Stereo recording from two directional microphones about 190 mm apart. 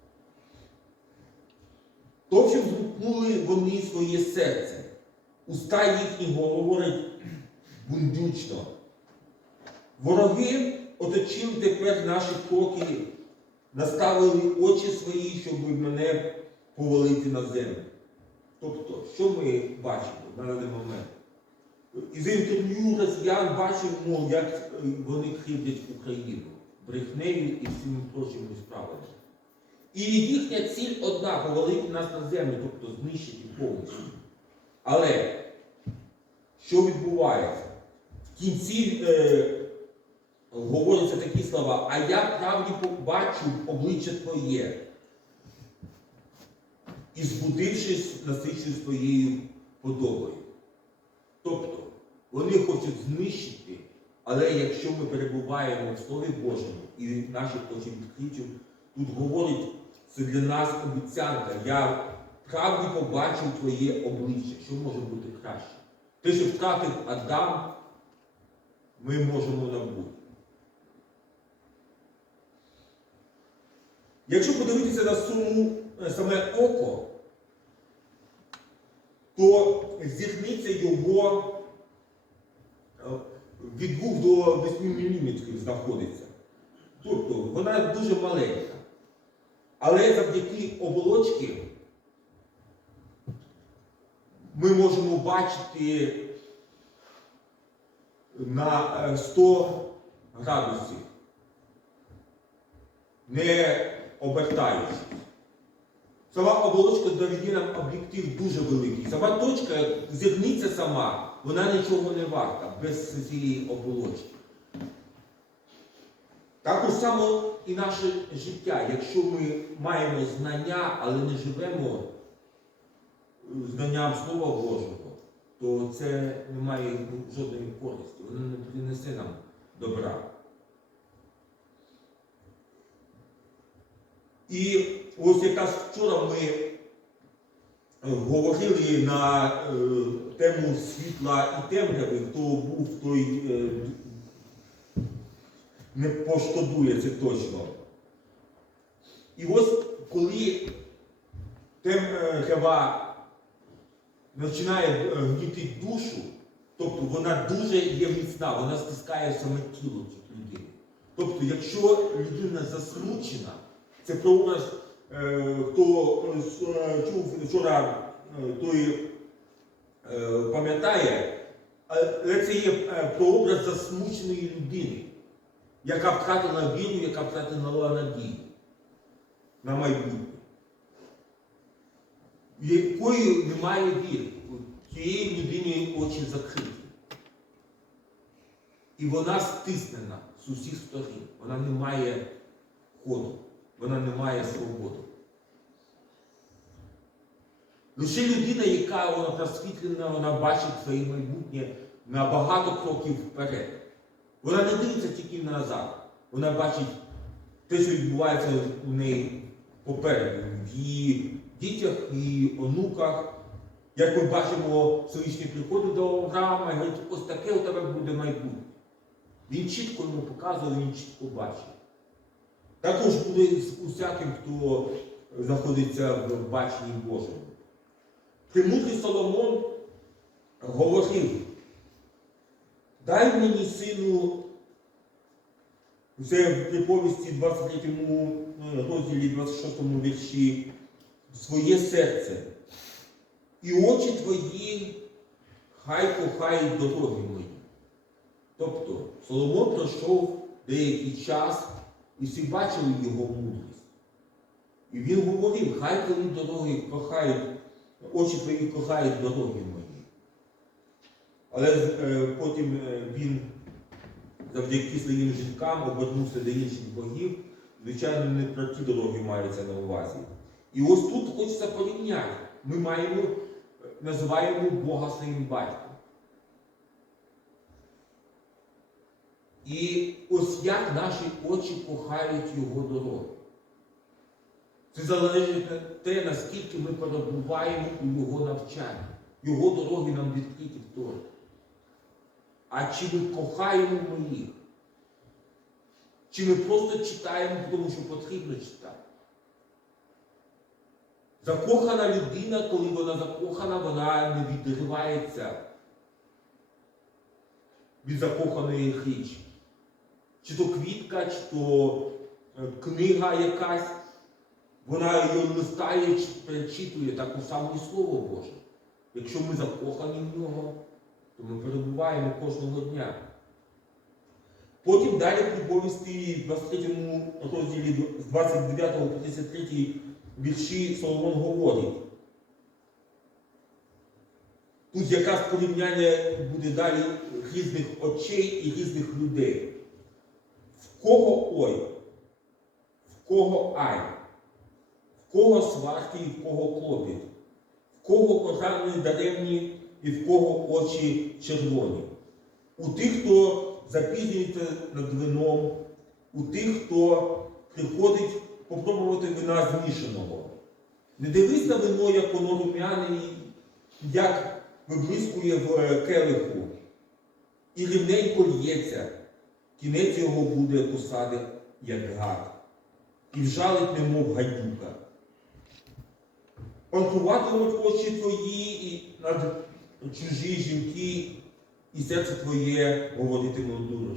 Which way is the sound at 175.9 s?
Centre (ahead or behind).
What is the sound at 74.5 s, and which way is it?
A man's voice, centre (ahead or behind).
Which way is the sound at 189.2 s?
Centre (ahead or behind).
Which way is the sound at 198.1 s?
Centre (ahead or behind).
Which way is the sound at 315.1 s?
Centre (ahead or behind).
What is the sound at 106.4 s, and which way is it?
A man's voice, centre (ahead or behind).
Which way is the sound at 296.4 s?
Centre (ahead or behind).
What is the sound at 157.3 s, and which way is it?
A man's voice, centre (ahead or behind).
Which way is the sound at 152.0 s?
Centre (ahead or behind).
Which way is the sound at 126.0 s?
Centre (ahead or behind).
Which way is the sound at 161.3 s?
Centre (ahead or behind).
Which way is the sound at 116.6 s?
Centre (ahead or behind).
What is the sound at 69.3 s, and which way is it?
A man's voice, centre (ahead or behind).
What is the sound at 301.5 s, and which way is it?
A man's voice, centre (ahead or behind).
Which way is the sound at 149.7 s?
Centre (ahead or behind).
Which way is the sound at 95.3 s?
Centre (ahead or behind).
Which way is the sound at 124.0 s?
Centre (ahead or behind).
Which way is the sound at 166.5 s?
Centre (ahead or behind).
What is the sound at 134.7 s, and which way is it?
A man's voice, centre (ahead or behind).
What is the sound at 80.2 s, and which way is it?
A man's voice, centre (ahead or behind).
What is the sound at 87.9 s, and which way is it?
A man's voice, centre (ahead or behind).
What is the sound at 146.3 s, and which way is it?
A man's voice, centre (ahead or behind).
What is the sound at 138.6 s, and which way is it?
A man's voice, centre (ahead or behind).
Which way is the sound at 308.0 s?
Centre (ahead or behind).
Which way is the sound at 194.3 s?
Centre (ahead or behind).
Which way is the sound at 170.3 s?
15° left (ahead or behind).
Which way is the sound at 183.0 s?
Centre (ahead or behind).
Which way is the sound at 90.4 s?
Centre (ahead or behind).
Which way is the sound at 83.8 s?
Centre (ahead or behind).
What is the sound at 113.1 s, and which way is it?
A man's voice, centre (ahead or behind).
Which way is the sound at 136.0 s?
Centre (ahead or behind).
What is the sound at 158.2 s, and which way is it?
A man's voice, centre (ahead or behind).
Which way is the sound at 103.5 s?
Centre (ahead or behind).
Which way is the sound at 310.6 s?
Centre (ahead or behind).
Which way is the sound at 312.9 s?
Centre (ahead or behind).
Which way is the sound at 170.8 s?
Centre (ahead or behind).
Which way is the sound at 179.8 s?
Centre (ahead or behind).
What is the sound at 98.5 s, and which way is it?
A man's voice, centre (ahead or behind).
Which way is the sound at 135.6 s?
Centre (ahead or behind).